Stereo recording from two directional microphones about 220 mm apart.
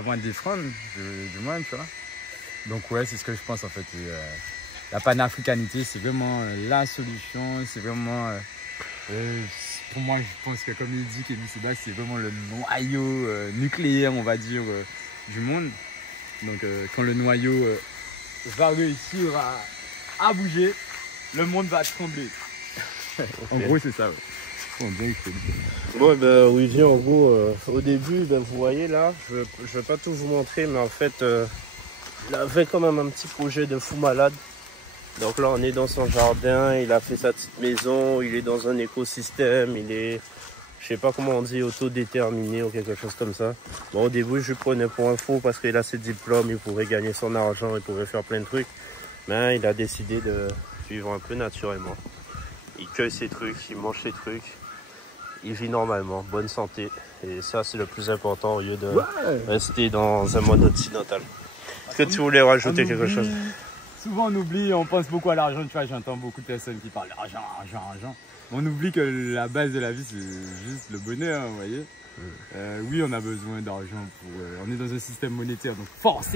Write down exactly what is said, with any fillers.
Moins de dix francs, du, du moins, tu vois. Donc ouais, c'est ce que je pense en fait. Et, euh, la panafricanité, c'est vraiment euh, la solution. C'est vraiment, euh, euh, pour moi, je pense que comme il dit, Kémy Séba, c'est vraiment le noyau euh, nucléaire, on va dire, euh, du monde. Donc euh, quand le noyau euh, va réussir à, à bouger, le monde va trembler. Okay. En gros, c'est ça. Ouais. Bon, ben Rudy, en gros, euh, au début, ben, vous voyez là, je ne vais pas tout vous montrer, mais en fait, euh, il avait quand même un petit projet de fou malade. Donc là, on est dans son jardin, il a fait sa petite maison, il est dans un écosystème, il est, je sais pas comment on dit, autodéterminé ou quelque chose comme ça. Bon, au début, je le prenais pour un fou parce qu'il a ses diplômes, il pourrait gagner son argent, il pourrait faire plein de trucs. Mais il a décidé de vivre un peu naturellement. Il cueille ses trucs, il mange ses trucs. Il vit normalement, bonne santé. Et ça, c'est le plus important au lieu de ouais. rester dans un mode occidental. Est-ce que tu voulais rajouter quelque chose? Souvent, on oublie, on pense beaucoup à l'argent. Tu vois, j'entends beaucoup de personnes qui parlent d'argent, argent, argent. On oublie que la base de la vie, c'est juste le bonheur, vous voyez. Mm. Euh, oui, on a besoin d'argent. Pour, euh, on est dans un système monétaire, donc forcément.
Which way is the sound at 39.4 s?
5° left (ahead or behind).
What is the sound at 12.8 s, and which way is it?
Speech, 10° left (ahead or behind).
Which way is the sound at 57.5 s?
15° left (ahead or behind).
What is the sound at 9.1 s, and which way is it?
Speech, 35° right (ahead or behind).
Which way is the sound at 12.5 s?
15° right (ahead or behind).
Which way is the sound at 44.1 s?
Centre (ahead or behind).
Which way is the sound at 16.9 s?
50° left (ahead or behind).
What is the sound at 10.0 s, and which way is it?
Speech, 45° right (ahead or behind).